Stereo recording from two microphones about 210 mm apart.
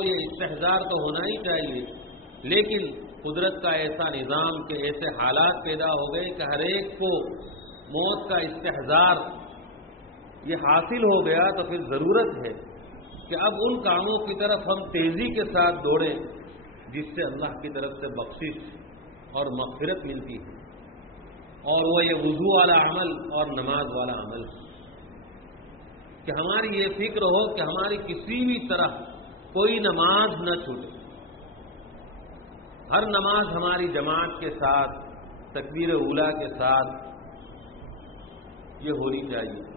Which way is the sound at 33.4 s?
90° right.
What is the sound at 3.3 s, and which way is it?
A man's voice, 50° right (ahead or behind).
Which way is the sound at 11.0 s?
45° right (ahead or behind).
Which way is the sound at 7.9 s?
50° right (ahead or behind).